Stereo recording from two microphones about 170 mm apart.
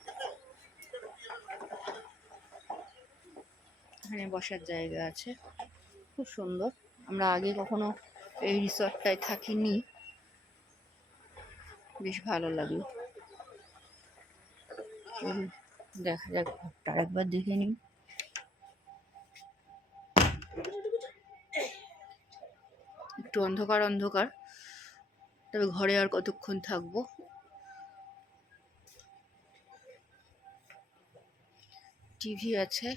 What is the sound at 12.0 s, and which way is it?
Speech, centre (ahead or behind).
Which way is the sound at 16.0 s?
25° right (ahead or behind).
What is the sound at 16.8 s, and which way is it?
Speech, 30° right (ahead or behind).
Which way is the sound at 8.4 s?
5° right (ahead or behind).